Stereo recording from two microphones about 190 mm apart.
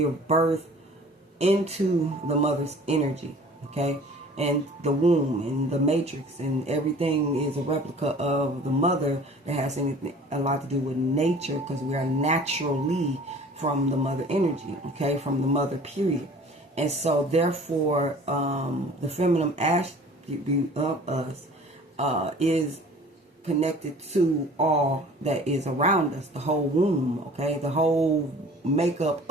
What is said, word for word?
your birth into the mother's energy, okay? And the womb and the matrix and everything is a replica of the mother that has anything, a lot to do with nature, because we are naturally from the mother energy, okay? From the mother period. And so therefore, um, the feminine attribute of us uh, is connected to all that is around us, the whole womb, okay? The whole makeup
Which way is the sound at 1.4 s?
35° right (ahead or behind).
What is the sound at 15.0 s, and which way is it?
Speech, 35° right (ahead or behind).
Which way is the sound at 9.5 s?
35° right (ahead or behind).